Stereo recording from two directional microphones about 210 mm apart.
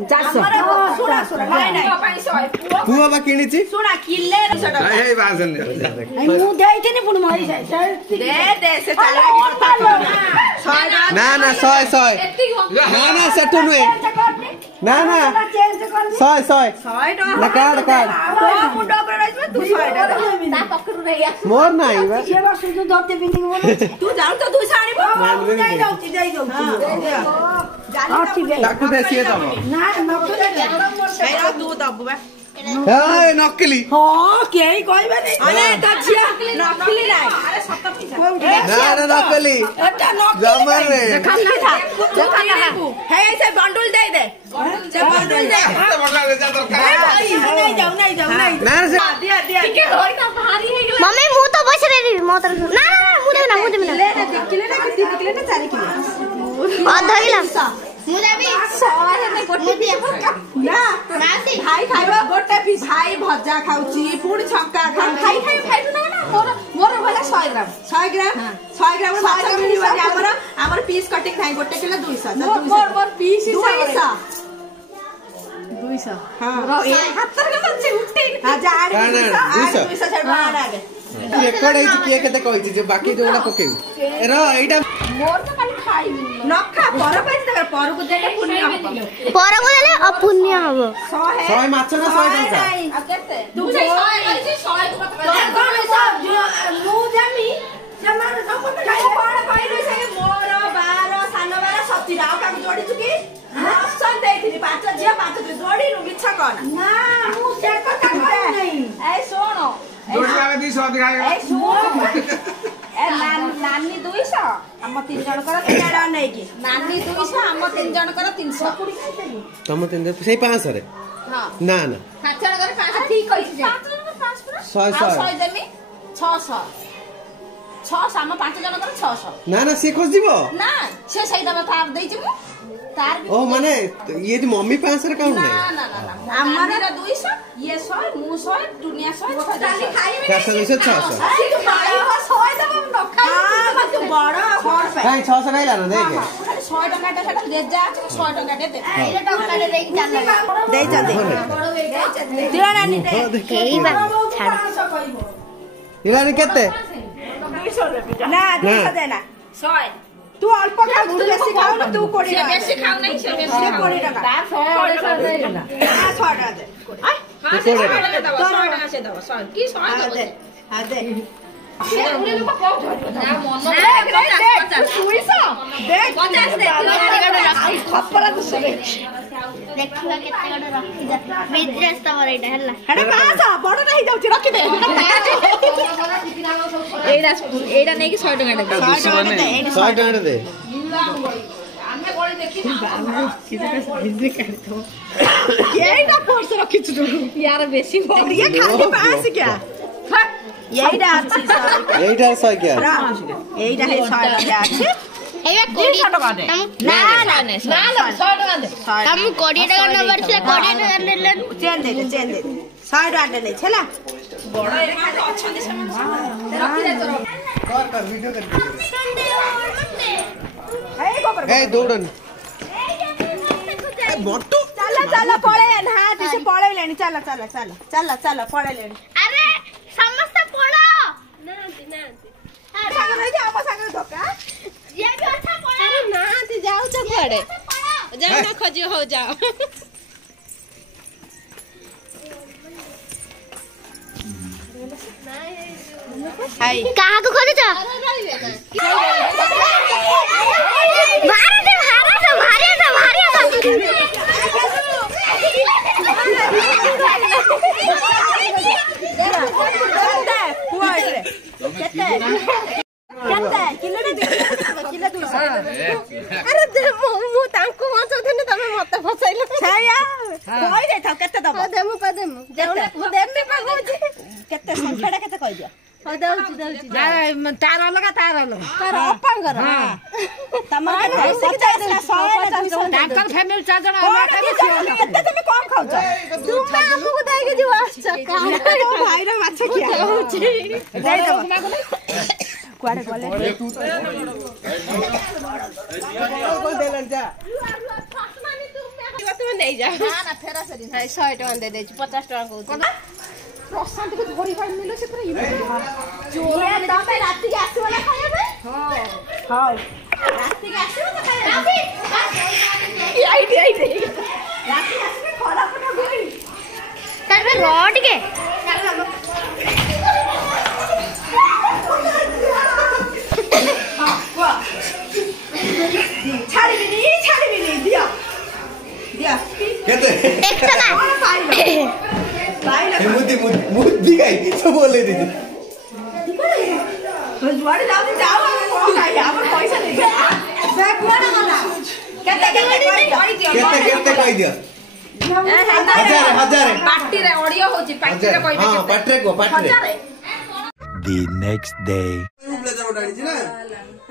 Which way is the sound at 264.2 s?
20° left (ahead or behind).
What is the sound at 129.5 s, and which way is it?
A woman's voice, 45° right (ahead or behind).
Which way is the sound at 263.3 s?
15° left (ahead or behind).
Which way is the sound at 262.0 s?
20° left (ahead or behind).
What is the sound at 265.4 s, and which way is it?
Speech, 50° left (ahead or behind).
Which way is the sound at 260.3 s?
10° left (ahead or behind).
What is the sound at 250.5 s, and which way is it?
Speech, 5° left (ahead or behind).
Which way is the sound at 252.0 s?
15° left (ahead or behind).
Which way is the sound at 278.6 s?
35° left (ahead or behind).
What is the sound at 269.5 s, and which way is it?
Speech, 15° left (ahead or behind).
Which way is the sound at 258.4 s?
30° right (ahead or behind).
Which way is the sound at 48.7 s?
20° right (ahead or behind).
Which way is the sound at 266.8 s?
15° left (ahead or behind).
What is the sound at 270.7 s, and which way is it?
A woman's voice, 30° left (ahead or behind).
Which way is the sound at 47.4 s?
30° left (ahead or behind).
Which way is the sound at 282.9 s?
55° left (ahead or behind).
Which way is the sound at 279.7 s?
35° left (ahead or behind).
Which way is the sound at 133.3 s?
40° right (ahead or behind).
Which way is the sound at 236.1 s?
40° left (ahead or behind).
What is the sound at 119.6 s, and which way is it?
Speech, 30° right (ahead or behind).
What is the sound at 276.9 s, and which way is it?
A woman's voice, 55° left (ahead or behind).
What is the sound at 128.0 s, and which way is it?
A woman's voice, 10° left (ahead or behind).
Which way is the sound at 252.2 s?
5° left (ahead or behind).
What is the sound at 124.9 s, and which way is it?
A woman's voice, 15° left (ahead or behind).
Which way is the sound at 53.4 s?
5° right (ahead or behind).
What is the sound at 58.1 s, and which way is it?
A child's voice, 40° right (ahead or behind).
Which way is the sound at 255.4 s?
30° right (ahead or behind).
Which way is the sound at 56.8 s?
5° left (ahead or behind).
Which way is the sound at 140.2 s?
45° right (ahead or behind).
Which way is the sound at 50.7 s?
20° left (ahead or behind).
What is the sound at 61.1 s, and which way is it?
A child's voice, 45° right (ahead or behind).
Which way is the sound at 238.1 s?
40° left (ahead or behind).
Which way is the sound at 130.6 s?
10° left (ahead or behind).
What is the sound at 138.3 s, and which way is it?
A woman's voice, 20° left (ahead or behind).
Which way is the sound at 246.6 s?
5° left (ahead or behind).